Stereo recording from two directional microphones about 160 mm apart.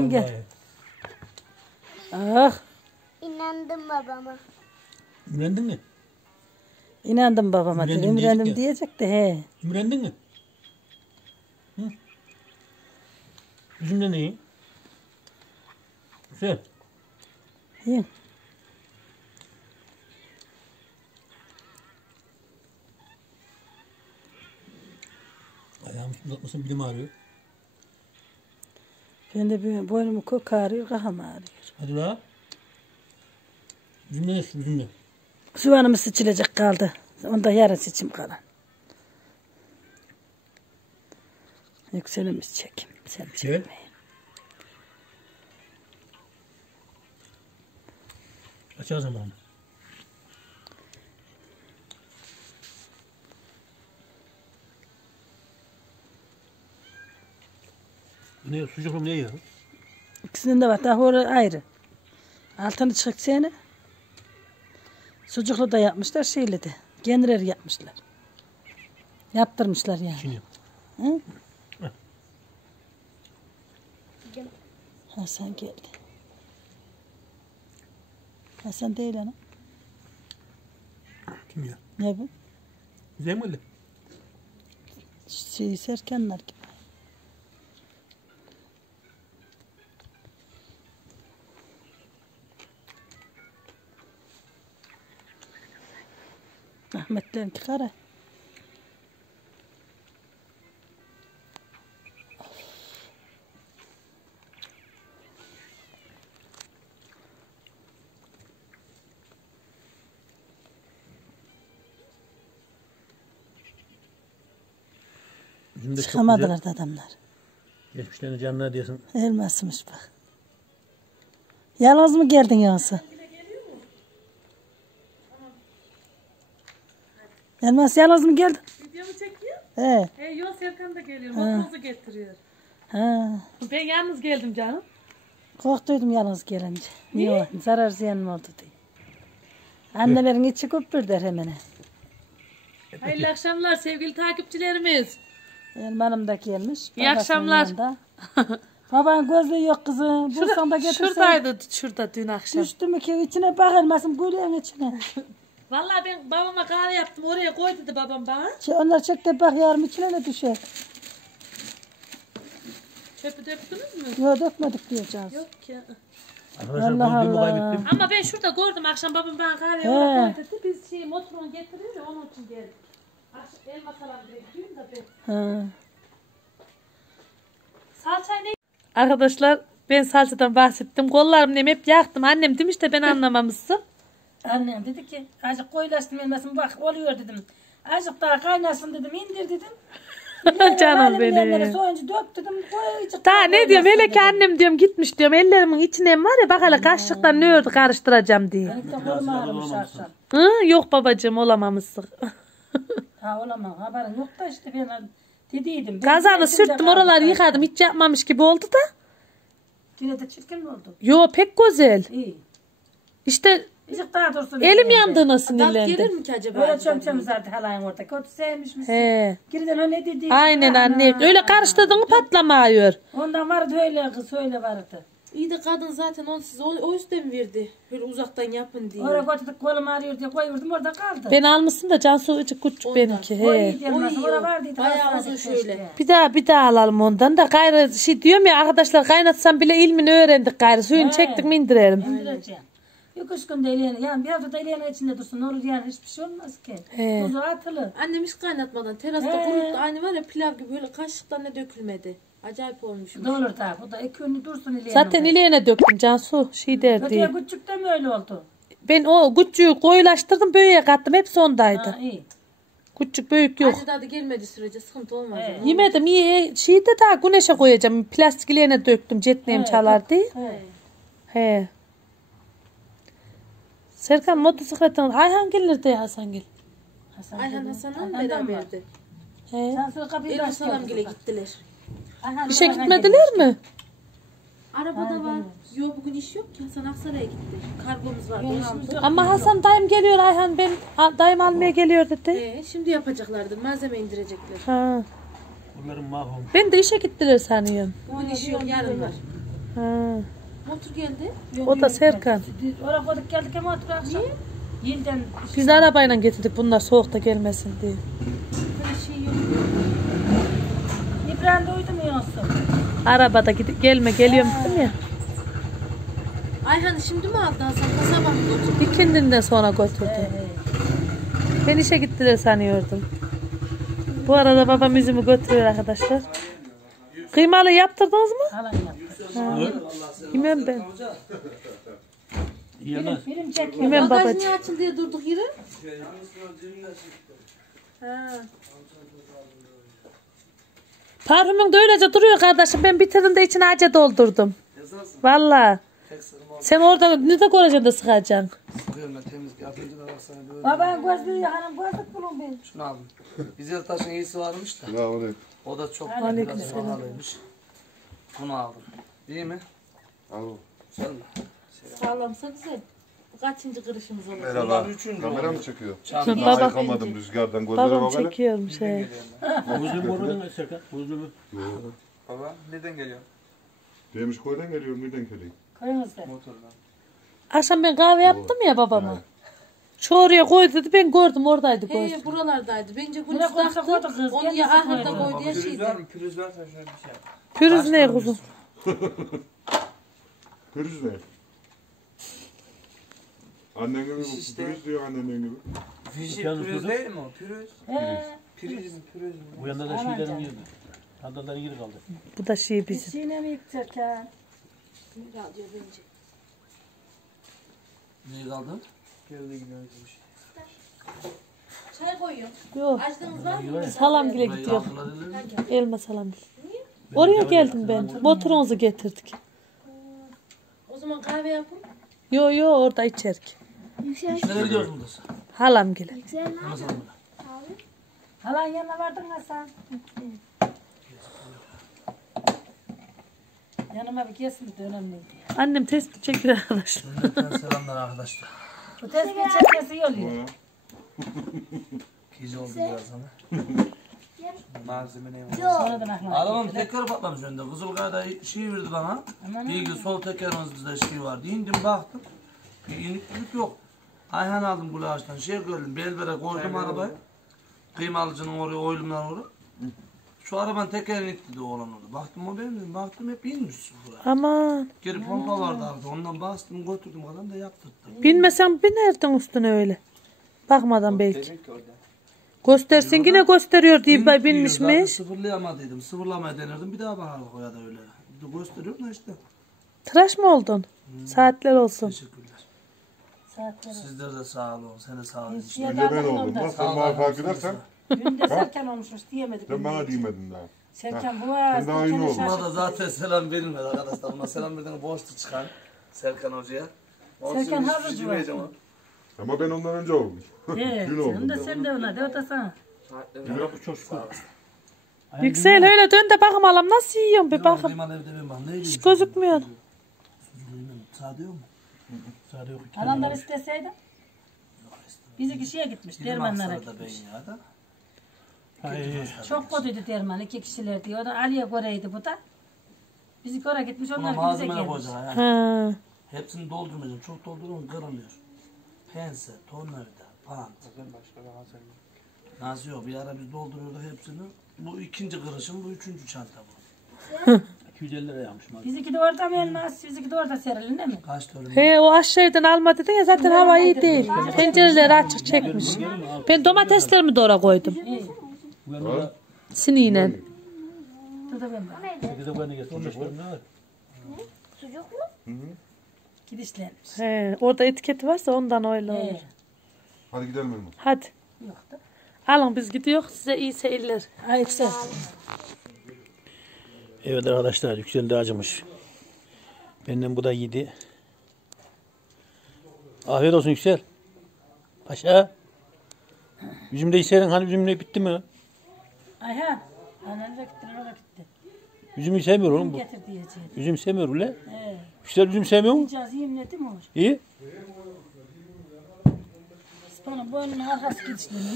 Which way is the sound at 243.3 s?
25° right (ahead or behind).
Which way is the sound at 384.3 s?
70° right (ahead or behind).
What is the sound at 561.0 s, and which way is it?
A woman's voice, 10° right (ahead or behind).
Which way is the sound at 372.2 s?
20° right (ahead or behind).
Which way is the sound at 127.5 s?
25° right (ahead or behind).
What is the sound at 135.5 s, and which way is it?
Speech, 25° right (ahead or behind).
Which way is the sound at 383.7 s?
30° right (ahead or behind).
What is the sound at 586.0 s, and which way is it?
Speech, 45° right (ahead or behind).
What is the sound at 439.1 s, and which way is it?
Speech, 20° right (ahead or behind).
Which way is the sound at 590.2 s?
35° right (ahead or behind).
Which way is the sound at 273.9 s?
20° right (ahead or behind).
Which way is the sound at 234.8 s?
90° right.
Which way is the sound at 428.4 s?
25° right (ahead or behind).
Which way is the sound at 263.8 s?
70° right (ahead or behind).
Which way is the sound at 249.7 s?
90° right.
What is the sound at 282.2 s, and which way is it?
A woman's voice, 25° right (ahead or behind).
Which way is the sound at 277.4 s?
90° right.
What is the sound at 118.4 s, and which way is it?
Speech, 25° right (ahead or behind).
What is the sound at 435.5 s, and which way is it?
Speech, 10° right (ahead or behind).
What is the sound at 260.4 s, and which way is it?
A woman's voice, 25° right (ahead or behind).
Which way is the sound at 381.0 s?
30° right (ahead or behind).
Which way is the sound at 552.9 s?
5° right (ahead or behind).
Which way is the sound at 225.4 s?
90° right.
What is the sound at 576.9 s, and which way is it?
Speech, centre (ahead or behind).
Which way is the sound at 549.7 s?
25° right (ahead or behind).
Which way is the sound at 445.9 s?
50° right (ahead or behind).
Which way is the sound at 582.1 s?
5° left (ahead or behind).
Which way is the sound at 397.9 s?
25° right (ahead or behind).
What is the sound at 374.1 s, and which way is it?
Speech, 45° left (ahead or behind).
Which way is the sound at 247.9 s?
90° right.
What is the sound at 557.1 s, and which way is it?
A woman's voice, 15° right (ahead or behind).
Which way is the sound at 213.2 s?
25° right (ahead or behind).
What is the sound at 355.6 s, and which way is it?
Speech, 10° right (ahead or behind).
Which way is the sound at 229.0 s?
25° right (ahead or behind).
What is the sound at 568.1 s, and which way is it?
A man's voice, 15° right (ahead or behind).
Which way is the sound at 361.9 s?
55° right (ahead or behind).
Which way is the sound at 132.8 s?
10° right (ahead or behind).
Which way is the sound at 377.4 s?
20° right (ahead or behind).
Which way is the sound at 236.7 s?
15° right (ahead or behind).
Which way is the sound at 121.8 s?
25° right (ahead or behind).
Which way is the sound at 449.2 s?
40° right (ahead or behind).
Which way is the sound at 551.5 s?
15° right (ahead or behind).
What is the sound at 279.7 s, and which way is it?
A woman's voice, 20° right (ahead or behind).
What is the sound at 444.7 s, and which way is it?
Speech, 30° right (ahead or behind).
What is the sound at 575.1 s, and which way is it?
Speech, centre (ahead or behind).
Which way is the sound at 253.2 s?
25° right (ahead or behind).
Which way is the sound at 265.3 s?
25° right (ahead or behind).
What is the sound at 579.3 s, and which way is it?
Speech, 40° right (ahead or behind).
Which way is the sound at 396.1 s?
35° right (ahead or behind).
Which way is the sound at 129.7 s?
20° right (ahead or behind).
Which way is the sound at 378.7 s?
25° right (ahead or behind).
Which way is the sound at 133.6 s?
60° right (ahead or behind).